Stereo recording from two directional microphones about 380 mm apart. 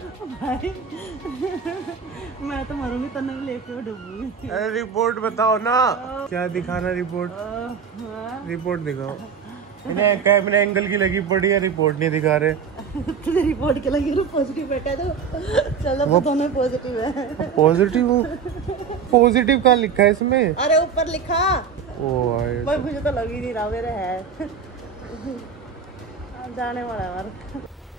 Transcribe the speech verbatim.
भाई मैं तो मरूंगी तो नहीं लेके डूबूंगी। अरे रिपोर्ट बताओ ना, क्या दिखाना रिपोर्ट? रिपोर्ट दिखाओ। इन्हें कैमरा एंगल की लगी पड़ी है, रिपोर्ट नहीं दिखा रहे। रिपोर्ट के लगी पॉजिटिव बेटा तो चलो वो दोनों पॉजिटिव है। पॉजिटिव पॉजिटिव का लिखा है इसमें? अरे ऊपर लिखा ओ भाई मुझे तो लग ही नहीं रहा मेरे है जाने वाला है।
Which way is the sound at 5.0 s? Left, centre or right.
Centre.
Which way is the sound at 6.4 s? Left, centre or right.
Centre.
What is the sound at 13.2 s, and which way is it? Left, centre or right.
Music, centre.